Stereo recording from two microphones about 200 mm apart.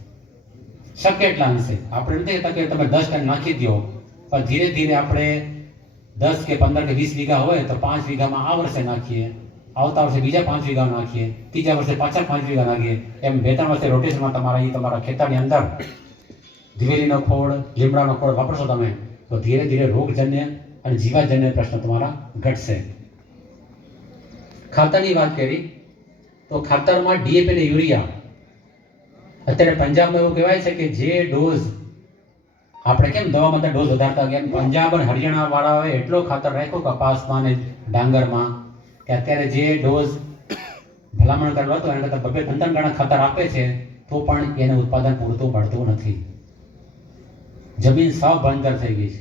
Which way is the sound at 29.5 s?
55° left (ahead or behind).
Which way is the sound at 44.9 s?
35° right (ahead or behind).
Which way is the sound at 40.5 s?
45° right (ahead or behind).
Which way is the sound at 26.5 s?
50° left (ahead or behind).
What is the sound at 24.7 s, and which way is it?
A man's voice, 55° left (ahead or behind).